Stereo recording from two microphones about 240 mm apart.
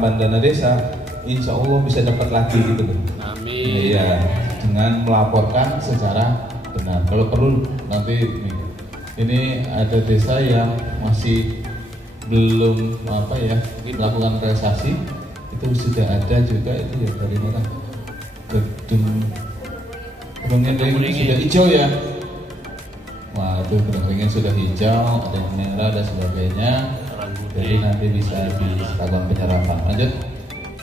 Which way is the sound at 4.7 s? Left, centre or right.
Right.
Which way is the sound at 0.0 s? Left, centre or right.
Right.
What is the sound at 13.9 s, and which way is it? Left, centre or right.
A man's voice, right.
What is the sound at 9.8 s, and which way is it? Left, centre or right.
A man's voice, right.